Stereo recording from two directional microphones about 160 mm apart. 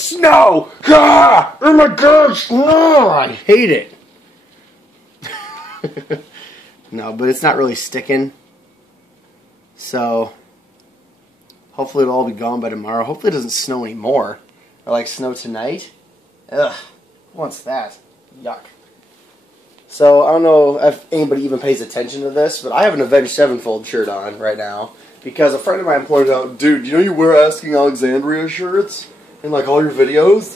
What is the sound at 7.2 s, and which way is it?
Speech, 60° left (ahead or behind).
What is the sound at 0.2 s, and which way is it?
Speech, 10° left (ahead or behind).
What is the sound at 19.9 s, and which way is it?
Speech, 25° left (ahead or behind).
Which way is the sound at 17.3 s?
35° left (ahead or behind).